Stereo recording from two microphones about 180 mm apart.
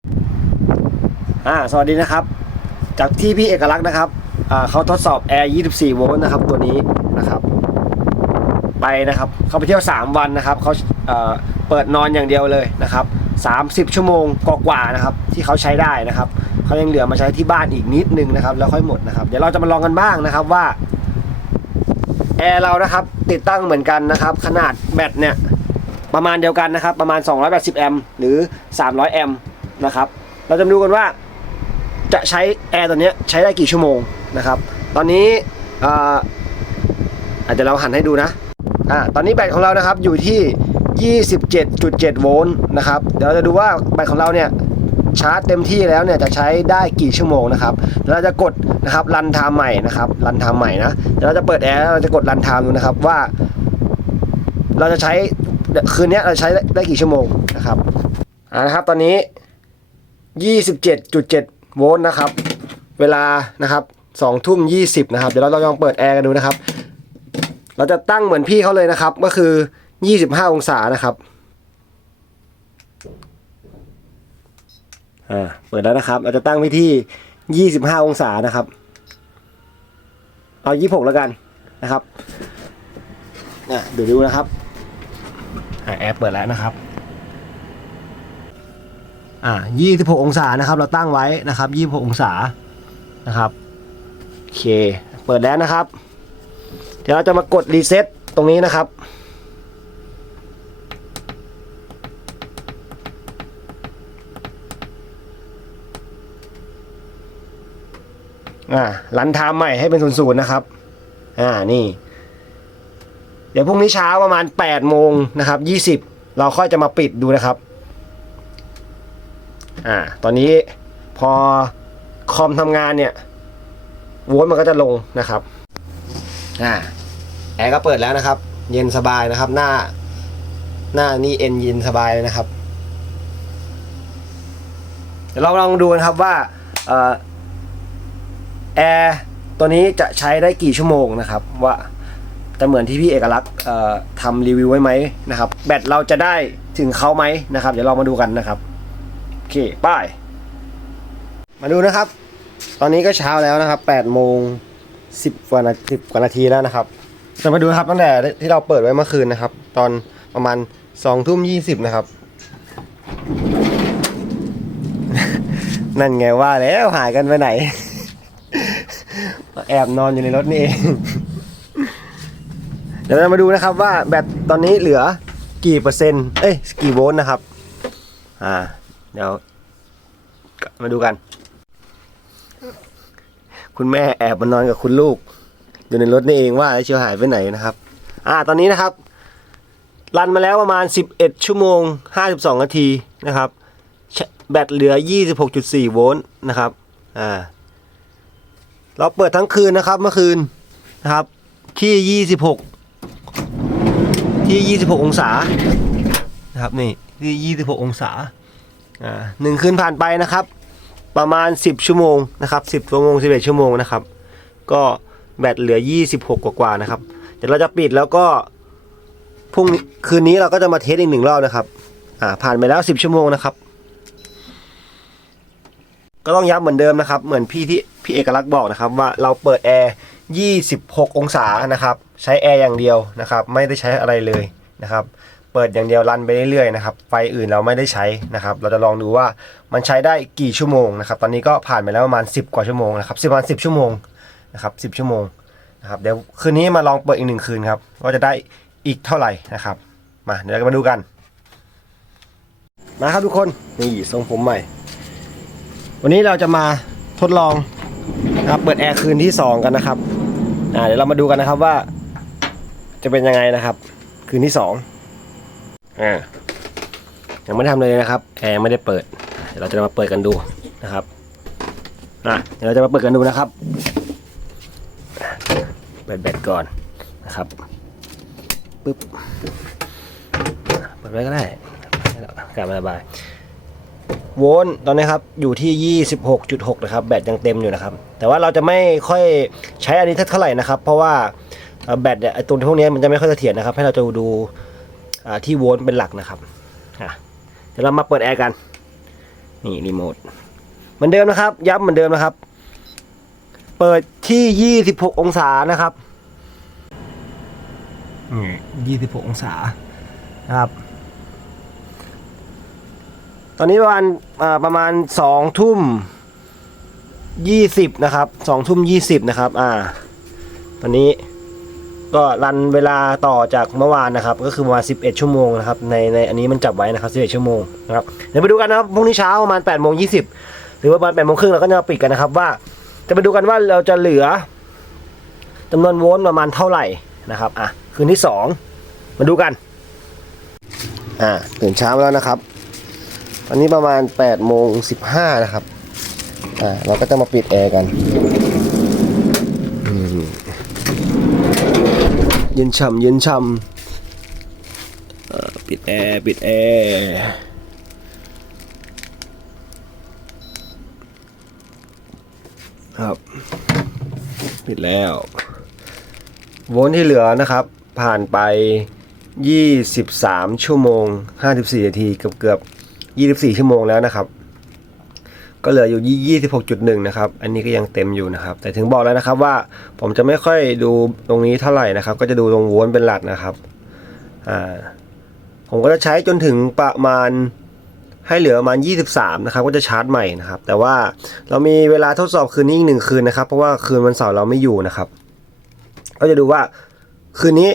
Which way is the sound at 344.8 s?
20° right (ahead or behind).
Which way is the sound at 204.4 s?
5° left (ahead or behind).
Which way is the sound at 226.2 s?
15° right (ahead or behind).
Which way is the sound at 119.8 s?
5° left (ahead or behind).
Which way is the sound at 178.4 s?
10° right (ahead or behind).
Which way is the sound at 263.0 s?
5° right (ahead or behind).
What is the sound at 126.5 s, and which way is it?
Speech, 5° right (ahead or behind).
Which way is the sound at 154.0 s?
30° right (ahead or behind).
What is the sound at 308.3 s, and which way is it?
Speech, 10° right (ahead or behind).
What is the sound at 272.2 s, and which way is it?
Speech, 5° left (ahead or behind).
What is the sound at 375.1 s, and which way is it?
Speech, 10° right (ahead or behind).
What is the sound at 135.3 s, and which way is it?
A man's voice, 5° right (ahead or behind).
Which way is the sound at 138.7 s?
5° right (ahead or behind).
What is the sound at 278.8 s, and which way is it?
Speech, 20° left (ahead or behind).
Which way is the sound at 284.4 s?
5° right (ahead or behind).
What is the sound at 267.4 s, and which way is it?
Speech, centre (ahead or behind).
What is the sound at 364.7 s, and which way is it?
Speech, 35° right (ahead or behind).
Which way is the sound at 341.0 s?
20° right (ahead or behind).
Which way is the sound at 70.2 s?
Centre (ahead or behind).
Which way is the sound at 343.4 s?
15° right (ahead or behind).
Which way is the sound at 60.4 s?
10° left (ahead or behind).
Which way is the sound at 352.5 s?
20° right (ahead or behind).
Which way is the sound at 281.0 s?
Centre (ahead or behind).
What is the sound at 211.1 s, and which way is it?
Speech, 5° right (ahead or behind).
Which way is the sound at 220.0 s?
15° right (ahead or behind).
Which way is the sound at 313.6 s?
15° right (ahead or behind).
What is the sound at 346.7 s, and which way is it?
Speech, 25° right (ahead or behind).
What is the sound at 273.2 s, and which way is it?
Speech, 20° right (ahead or behind).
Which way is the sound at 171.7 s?
10° right (ahead or behind).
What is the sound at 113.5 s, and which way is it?
Speech, 10° left (ahead or behind).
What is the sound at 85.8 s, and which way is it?
Speech, 10° left (ahead or behind).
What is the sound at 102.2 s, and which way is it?
Typing, 25° right (ahead or behind).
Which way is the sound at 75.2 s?
15° left (ahead or behind).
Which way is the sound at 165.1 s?
10° right (ahead or behind).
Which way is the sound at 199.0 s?
15° right (ahead or behind).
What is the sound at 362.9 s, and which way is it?
Speech, 20° right (ahead or behind).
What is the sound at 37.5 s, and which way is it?
Speech, 5° right (ahead or behind).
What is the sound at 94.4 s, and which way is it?
Speech, 10° left (ahead or behind).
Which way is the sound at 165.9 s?
10° right (ahead or behind).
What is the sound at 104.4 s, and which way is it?
Computer keyboard, 25° right (ahead or behind).